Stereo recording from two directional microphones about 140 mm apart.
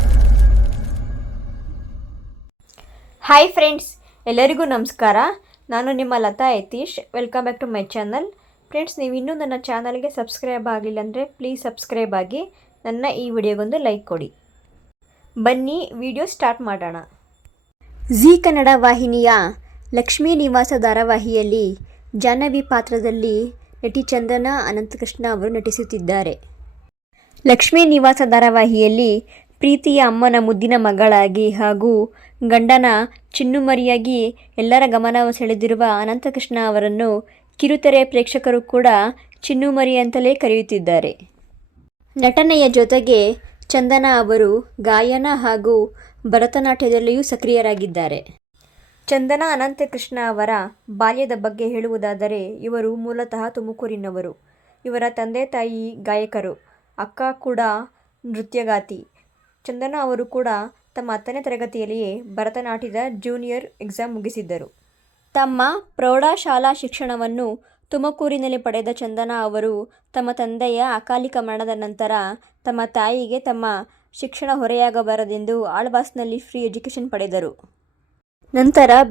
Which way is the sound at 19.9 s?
25° right (ahead or behind).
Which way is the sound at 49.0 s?
20° right (ahead or behind).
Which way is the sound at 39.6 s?
10° right (ahead or behind).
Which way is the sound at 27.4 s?
25° right (ahead or behind).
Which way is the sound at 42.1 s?
35° right (ahead or behind).